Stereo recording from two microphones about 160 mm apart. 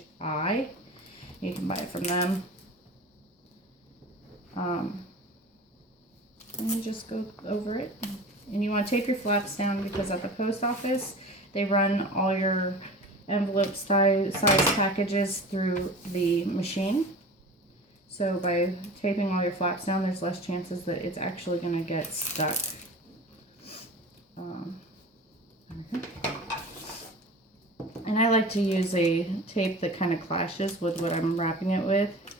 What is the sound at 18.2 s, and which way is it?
A woman's voice, 45° left (ahead or behind).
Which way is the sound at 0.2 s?
40° left (ahead or behind).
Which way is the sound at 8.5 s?
50° left (ahead or behind).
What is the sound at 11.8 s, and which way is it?
Speech, 50° left (ahead or behind).